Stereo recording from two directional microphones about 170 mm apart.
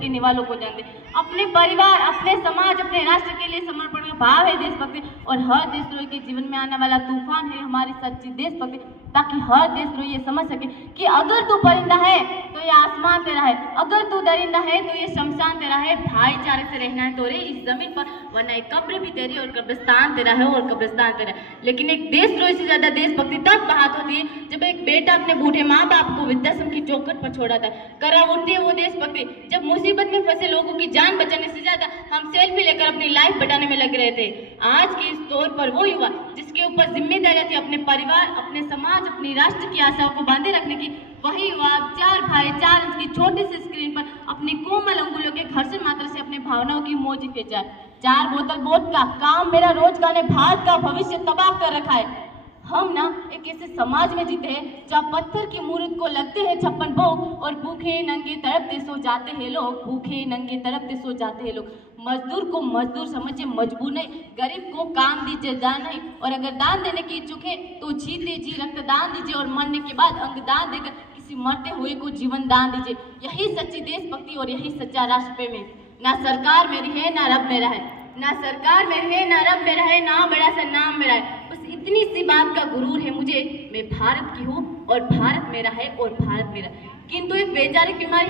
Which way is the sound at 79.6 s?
85° left.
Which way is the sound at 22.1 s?
90° left.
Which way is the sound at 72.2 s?
5° left (ahead or behind).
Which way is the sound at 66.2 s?
Centre (ahead or behind).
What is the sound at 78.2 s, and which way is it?
A woman's voice, 45° left (ahead or behind).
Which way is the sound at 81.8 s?
75° left (ahead or behind).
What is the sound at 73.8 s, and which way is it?
A woman's voice, 5° left (ahead or behind).